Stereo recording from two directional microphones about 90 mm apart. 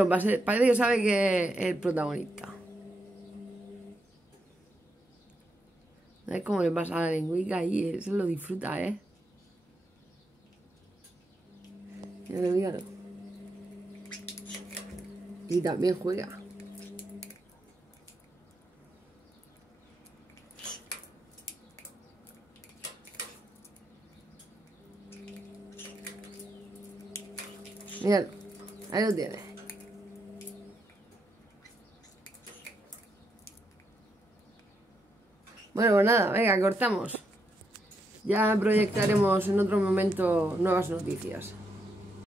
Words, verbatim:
Parece que sabe que es el protagonista. ¿Sabes cómo le pasa a la lengüica ahí? Él se lo disfruta, ¿eh? Míralo, míralo. Y también juega. Míralo. Ahí lo tienes. Bueno, pues nada, venga, cortamos. Ya proyectaremos en otro momento nuevas noticias.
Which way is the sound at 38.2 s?
20° right (ahead or behind).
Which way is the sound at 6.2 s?
15° right (ahead or behind).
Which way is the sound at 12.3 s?
40° right (ahead or behind).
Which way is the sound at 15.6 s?
40° right (ahead or behind).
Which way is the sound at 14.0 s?
15° left (ahead or behind).